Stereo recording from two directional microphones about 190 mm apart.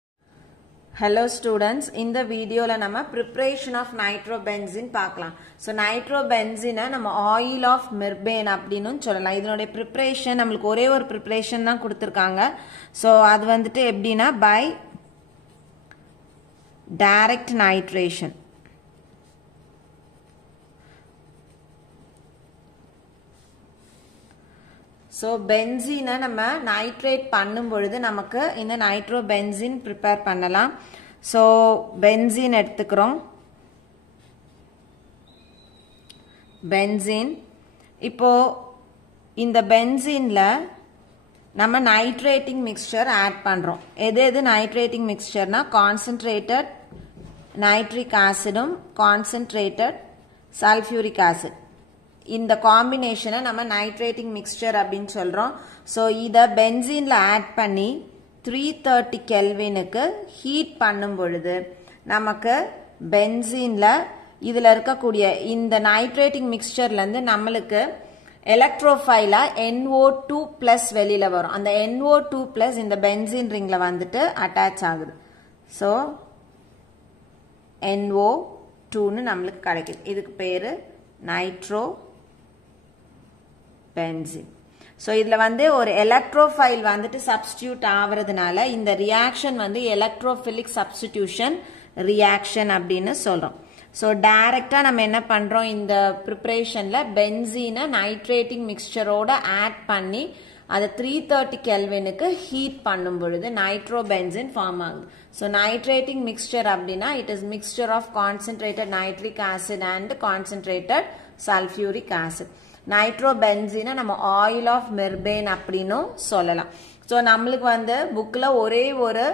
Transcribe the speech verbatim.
Hello students, in the video la nama preparation of nitrobenzene paakalam. So nitrobenzene nama oil of merbane அப்படினு சொல்லலாம். இதனுடைய preparation நமக்கு ஒரே ஒரு preparation தான் கொடுத்திருக்காங்க. So அது வந்துட்டு எப்படினா by direct nitration. So benzene நம்ம nitrate பண்ணும் பொழுது நமக்கு இந்த nitrobenzene prepare பண்ணலாம். So benzene எடுத்துக்கிறோம். benzene இப்போ இந்த benzeneல நம்ம nitrating mixture add பண்றோம். எது எது nitrating mixtureனா concentrated nitric acidum concentrated sulfuric acid. இந்த combination நம்ம nitrating mixture அப்படினு சொல்றோம். So இத பென்சீன்ல ஆட் பண்ணி three thirty கெல்வினுக்கு ஹீட் பண்ணும் பொழுது நமக்கு பென்சீன்ல இதுல இருக்கக்கூடிய இந்த nitrating mixtureல இருந்து நமக்கு எலக்ட்ரோஃபைலா N O two plus வெளியில வரும். அந்த N O two plus இந்த பென்சீன் ரிங்ல வந்துட்டு அட்டாச் ஆகுது. So N O two னு நமக்கு கிடைக்குது. இதுக்கு பேரு நைட்ரோ benzene. So இதுல வந்து ஒரு electrophile வந்துட்டு substitute ஆவறதுனால இந்த reaction வந்து electrophilic substitution reaction அப்படினு சொல்றோம். So டைரக்ட்டா நம்ம என்ன பண்றோம் இந்த preparationல benzene nitrating mixture ஓட add பண்ணி அத three thirty கெல்வினுக்கு ஹீட் பண்ணும் பொழுது nitrobenzene ஃபார்ம் ஆகுது. So nitrating mixture அப்படினா it is mixture of concentrated nitric acid and concentrated sulfuric acid. nitrobenzene நம்ம oil of merbane அப்படினு சொல்லலாம். So நமக்கு வந்து புக்ல ஒரே ஒரு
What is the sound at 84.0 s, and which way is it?
A woman's voice, 5° left (ahead or behind).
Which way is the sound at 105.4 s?
25° left (ahead or behind).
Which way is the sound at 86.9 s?
30° left (ahead or behind).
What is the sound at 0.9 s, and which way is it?
A woman's voice, 20° left (ahead or behind).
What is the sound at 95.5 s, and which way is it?
A woman's voice, 30° left (ahead or behind).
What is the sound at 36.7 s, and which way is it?
A woman's voice, 45° left (ahead or behind).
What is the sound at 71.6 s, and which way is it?
A woman's voice, 20° left (ahead or behind).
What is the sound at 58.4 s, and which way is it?
A woman's voice, 25° left (ahead or behind).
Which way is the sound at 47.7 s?
25° left (ahead or behind).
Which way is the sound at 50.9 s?
25° left (ahead or behind).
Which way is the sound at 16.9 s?
40° left (ahead or behind).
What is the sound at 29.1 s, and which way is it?
A woman's voice, 40° left (ahead or behind).